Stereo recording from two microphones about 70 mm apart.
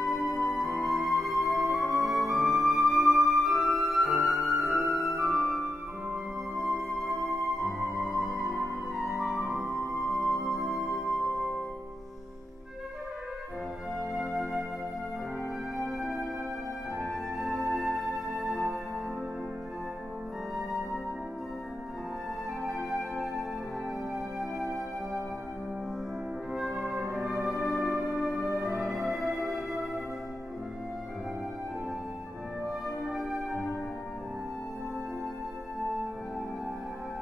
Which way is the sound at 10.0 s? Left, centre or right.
Centre.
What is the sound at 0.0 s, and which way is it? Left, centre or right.
Music, centre.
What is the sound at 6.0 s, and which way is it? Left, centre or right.
Music, centre.